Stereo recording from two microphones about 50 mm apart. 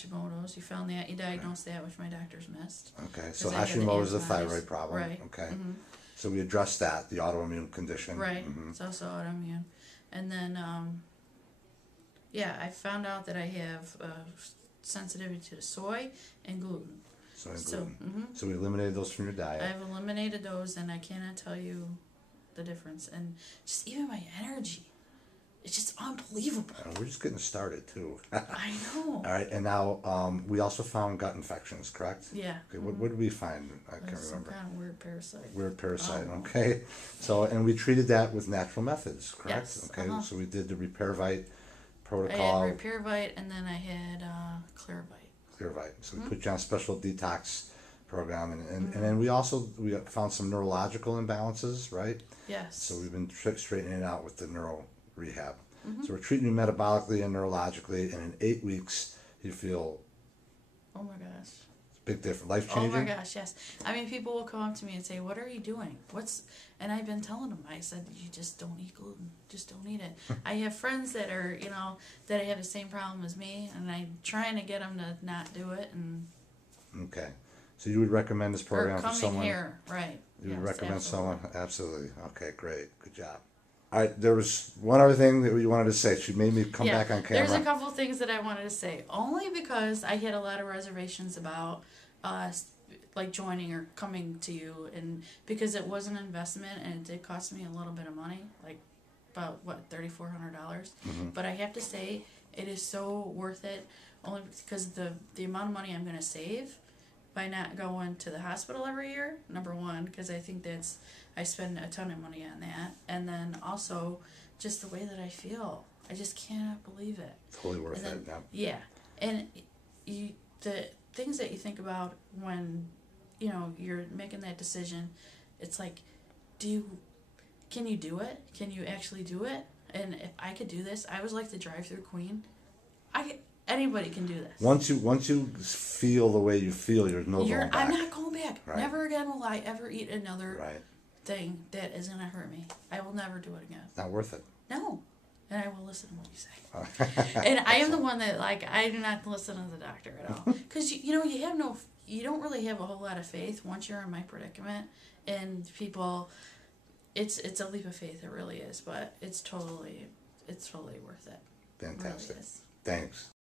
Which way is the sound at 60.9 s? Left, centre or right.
Centre.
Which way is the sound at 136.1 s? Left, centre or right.
Centre.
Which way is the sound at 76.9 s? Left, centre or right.
Centre.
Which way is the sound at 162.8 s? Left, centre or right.
Left.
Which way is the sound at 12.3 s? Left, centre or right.
Centre.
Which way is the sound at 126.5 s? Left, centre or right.
Centre.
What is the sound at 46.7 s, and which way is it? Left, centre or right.
Speech, centre.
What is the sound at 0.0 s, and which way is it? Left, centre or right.
Speech, centre.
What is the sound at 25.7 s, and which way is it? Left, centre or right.
Speech, centre.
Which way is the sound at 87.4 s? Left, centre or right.
Centre.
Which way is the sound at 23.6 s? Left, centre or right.
Centre.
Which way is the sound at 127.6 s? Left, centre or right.
Centre.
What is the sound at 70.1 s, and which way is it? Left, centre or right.
A woman's voice, centre.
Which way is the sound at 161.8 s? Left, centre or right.
Centre.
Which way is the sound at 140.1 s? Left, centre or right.
Centre.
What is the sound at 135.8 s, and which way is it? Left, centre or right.
Speech, centre.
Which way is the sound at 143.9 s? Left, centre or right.
Centre.